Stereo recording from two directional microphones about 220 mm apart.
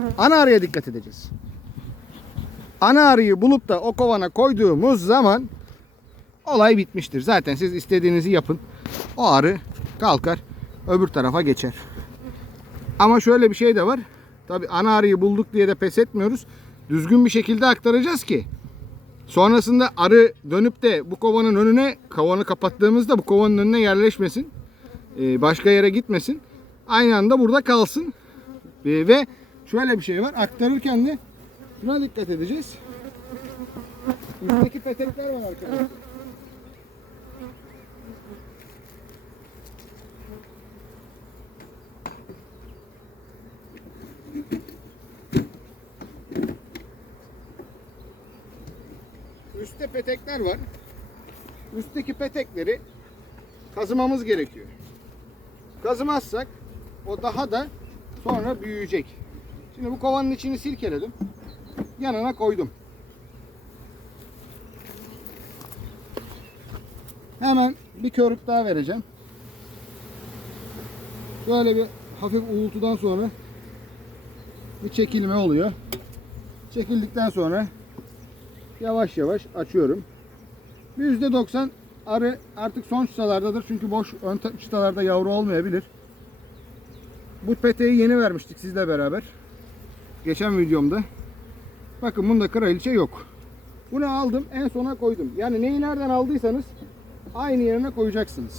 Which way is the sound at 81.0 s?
Centre (ahead or behind).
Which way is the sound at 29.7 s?
10° right (ahead or behind).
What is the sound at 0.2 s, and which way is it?
Speech, 15° left (ahead or behind).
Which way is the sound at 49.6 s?
40° left (ahead or behind).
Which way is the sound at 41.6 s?
40° left (ahead or behind).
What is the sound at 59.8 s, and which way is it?
Speech, centre (ahead or behind).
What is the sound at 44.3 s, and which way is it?
Bird, 45° left (ahead or behind).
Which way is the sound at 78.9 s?
Centre (ahead or behind).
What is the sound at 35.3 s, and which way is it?
Bee, 30° left (ahead or behind).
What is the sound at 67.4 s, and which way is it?
Speech, 30° right (ahead or behind).